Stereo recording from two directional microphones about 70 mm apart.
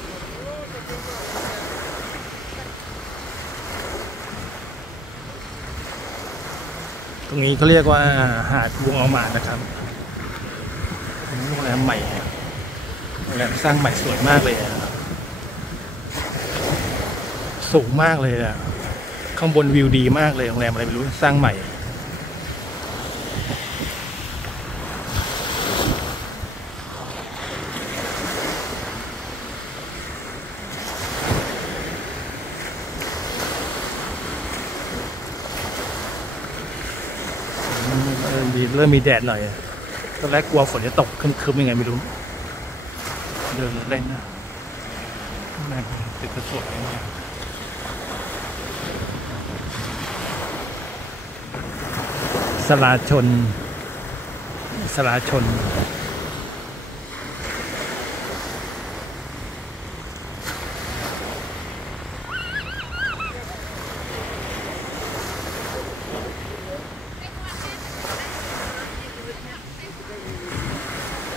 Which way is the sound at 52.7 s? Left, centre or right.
Right.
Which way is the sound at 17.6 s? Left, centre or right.
Right.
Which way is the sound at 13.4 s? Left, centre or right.
Centre.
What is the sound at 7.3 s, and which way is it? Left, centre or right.
Speech, right.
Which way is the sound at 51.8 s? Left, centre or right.
Left.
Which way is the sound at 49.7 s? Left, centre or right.
Centre.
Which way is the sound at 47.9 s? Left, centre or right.
Left.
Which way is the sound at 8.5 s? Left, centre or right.
Right.